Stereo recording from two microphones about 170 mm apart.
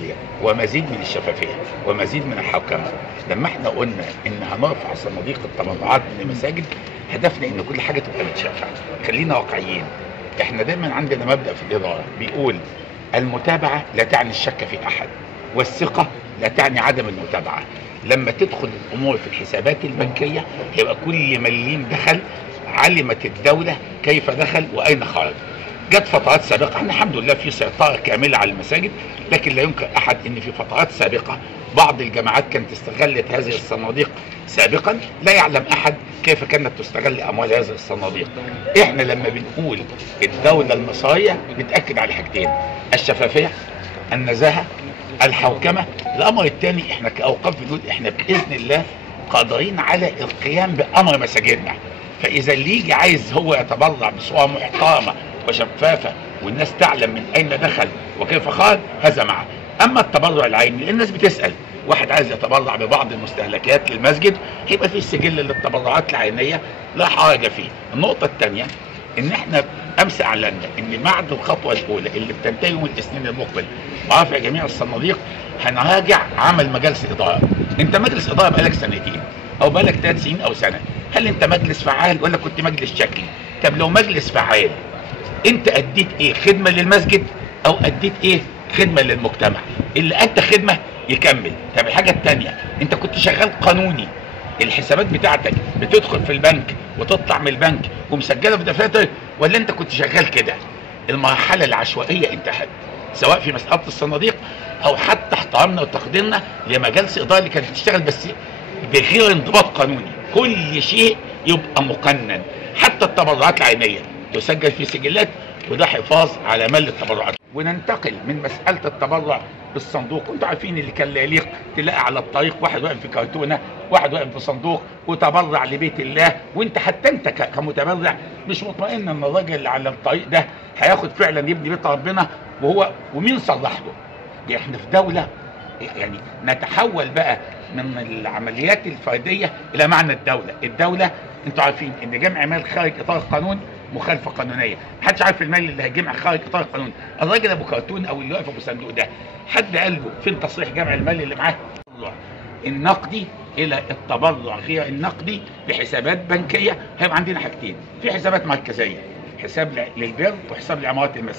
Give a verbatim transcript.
ومزيد من الشفافيه ومزيد من الحوكمه. لما احنا قلنا ان هنرفع صناديق التبرعات من المساجد، هدفنا ان كل حاجه تبقى متشافه. خلينا واقعيين، احنا دايما عندنا مبدا في الاداره بيقول المتابعه لا تعني الشك في احد، والثقه لا تعني عدم المتابعه. لما تدخل الامور في الحسابات البنكيه يبقى كل مليم دخل علمت الدوله كيف دخل واين خرج. جت فترات سابقه احنا الحمد لله في سيطره كامله على المساجد، لكن لا ينكر احد ان في فترات سابقه بعض الجماعات كانت استغلت هذه الصناديق سابقا، لا يعلم احد كيف كانت تستغل اموال هذه الصناديق. احنا لما بنقول الدوله المصريه بتاكد على حاجتين: الشفافيه، النزاهه، الحوكمه. الامر الثاني احنا كاوقاف بنقول احنا باذن الله قادرين على القيام بامر مساجدنا، فاذا اللي يجي عايز هو يتبرع بصوره محترمه وشفافه والناس تعلم من اين دخل وكيف خرج، هذا معه. اما التبرع العيني، الناس بتسال، واحد عايز يتبرع ببعض المستهلكات للمسجد هيبقى في سجل للتبرعات العينيه لا حرج فيه. النقطه الثانيه ان احنا امس اعلنا ان بعد الخطوه الاولى اللي بتنتهي يوم الاثنين المقبل برفع جميع الصناديق، هنراجع عمل مجالس اداره. انت مجلس اداره بقالك سنتين او بقالك ثلاث سنين او سنه، هل انت مجلس فعال ولا كنت مجلس شكلي؟ طب لو مجلس فعال انت اديت ايه؟ خدمه للمسجد او اديت ايه؟ خدمه للمجتمع. اللي ادى خدمه يكمل. طب الحاجه الثانيه، انت كنت شغال قانوني، الحسابات بتاعتك بتدخل في البنك وتطلع من البنك ومسجله في دفاتر، ولا انت كنت شغال كده؟ المرحله العشوائيه انتهت، سواء في مساله الصناديق او حتى احترامنا وتقديرنا لمجالس اداره اللي كانت بتشتغل بس بغير انضباط قانوني. كل شيء يبقى مقنن، حتى التبرعات العينيه تسجل في سجلات، وده حفاظ على مال التبرعات. وننتقل من مساله التبرع بالصندوق، انتوا عارفين اللي كان لا يليق تلاقي على الطريق واحد واقف في كرتونه، واحد واقف في صندوق وتبرع لبيت الله، وانت حتى انت كمتبرع مش مطمئن ان الراجل اللي على الطريق ده هياخد فعلا يبني بيت ربنا، وهو ومين صلح له؟ دي احنا في دوله يعني نتحول بقى من العمليات الفرديه الى معنى الدوله. الدوله انتوا عارفين ان جمع مال خارج اطار القانون مخالفه قانونيه، محدش عارف المال اللي هيجمع خارج اطار القانون. الراجل ابو كرتون او اللي واقف ابو صندوق ده، حد قال له فين تصريح جمع المال اللي معاه؟ النقدي الى التبرع غير النقدي بحسابات بنكيه. هيبقى عندنا حاجتين: في حسابات مركزيه، حساب للبر وحساب لعمارات المساجد.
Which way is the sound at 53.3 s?
15° right (ahead or behind).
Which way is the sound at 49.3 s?
5° right (ahead or behind).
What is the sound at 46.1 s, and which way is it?
A man's voice, 10° right (ahead or behind).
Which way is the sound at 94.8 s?
10° right (ahead or behind).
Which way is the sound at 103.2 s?
15° right (ahead or behind).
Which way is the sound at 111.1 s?
15° right (ahead or behind).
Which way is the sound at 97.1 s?
5° right (ahead or behind).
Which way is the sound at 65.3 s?
15° right (ahead or behind).